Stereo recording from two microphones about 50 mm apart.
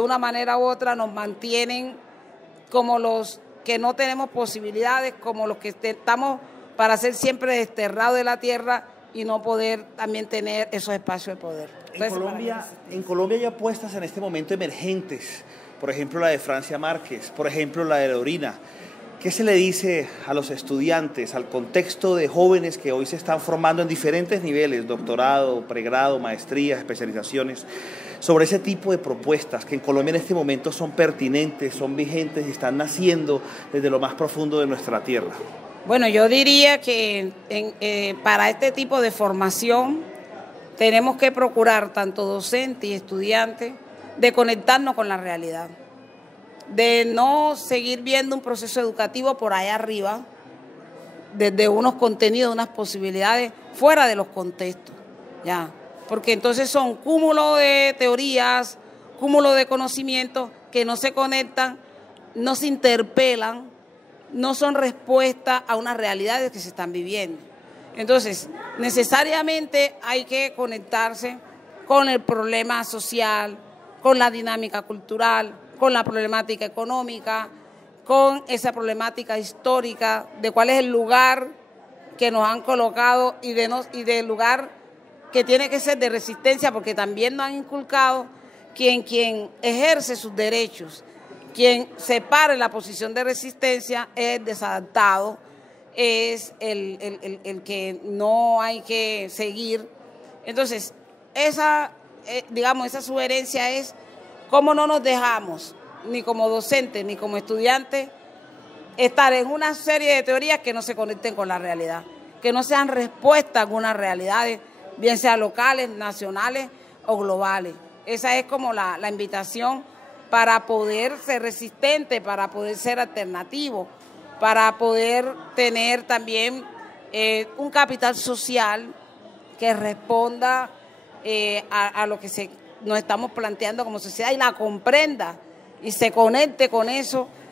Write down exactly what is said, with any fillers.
De una manera u otra nos mantienen como los que no tenemos posibilidades, como los que estamos para ser siempre desterrados de la tierra y no poder también tener esos espacios de poder. En Colombia, en Colombia hay apuestas en este momento emergentes, por ejemplo la de Francia Márquez, por ejemplo la de Lorina. ¿Qué se le dice a los estudiantes, al contexto de jóvenes que hoy se están formando en diferentes niveles, doctorado, pregrado, maestrías, especializaciones, sobre ese tipo de propuestas que en Colombia en este momento son pertinentes, son vigentes y están naciendo desde lo más profundo de nuestra tierra? Bueno, yo diría que en, eh, para este tipo de formación tenemos que procurar, tanto docente y estudiante, de conectarnos con la realidad, de no seguir viendo un proceso educativo por allá arriba, desde unos contenidos, unas posibilidades fuera de los contextos, ya, porque entonces son cúmulo de teorías, cúmulo de conocimientos que no se conectan, no se interpelan, no son respuesta a unas realidades que se están viviendo. Entonces, necesariamente hay que conectarse con el problema social, con la dinámica cultural, con la problemática económica, con esa problemática histórica de cuál es el lugar que nos han colocado y de no, y del lugar que tiene que ser de resistencia, porque también nos han inculcado quien, quien ejerce sus derechos, quien se para en la posición de resistencia es desadaptado, es el, el, el, el que no hay que seguir. Entonces, esa, eh, digamos, esa sugerencia es cómo no nos dejamos, ni como docentes, ni como estudiantes, estar en una serie de teorías que no se conecten con la realidad, que no sean respuesta a algunas realidades, bien sean locales, nacionales o globales. Esa es como la, la invitación para poder ser resistente, para poder ser alternativo, para poder tener también eh, un capital social que responda eh, a, a lo que se, nos estamos planteando como sociedad y la comprenda y se conecte con eso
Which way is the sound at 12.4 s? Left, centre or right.
Right.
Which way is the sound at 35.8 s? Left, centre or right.
Centre.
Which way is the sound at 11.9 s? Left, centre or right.
Right.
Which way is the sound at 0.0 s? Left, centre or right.
Centre.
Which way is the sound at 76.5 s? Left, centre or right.
Centre.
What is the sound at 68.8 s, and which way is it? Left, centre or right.
A woman's voice, centre.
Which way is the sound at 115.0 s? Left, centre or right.
Centre.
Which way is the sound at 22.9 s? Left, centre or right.
Centre.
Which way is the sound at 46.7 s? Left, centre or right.
Centre.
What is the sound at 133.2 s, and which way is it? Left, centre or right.
A woman's voice, centre.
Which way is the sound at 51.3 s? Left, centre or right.
Centre.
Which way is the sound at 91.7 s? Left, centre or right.
Centre.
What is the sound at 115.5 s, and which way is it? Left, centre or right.
A woman's voice, centre.